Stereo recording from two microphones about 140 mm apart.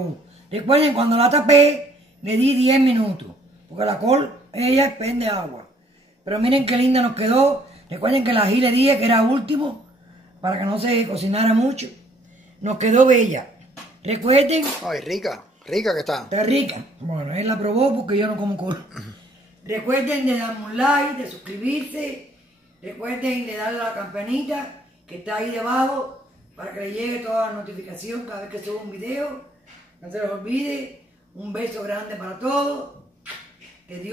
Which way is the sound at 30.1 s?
10° right (ahead or behind).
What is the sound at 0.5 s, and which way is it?
A woman's voice, 45° right (ahead or behind).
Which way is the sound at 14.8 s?
Centre (ahead or behind).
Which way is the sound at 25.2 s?
5° right (ahead or behind).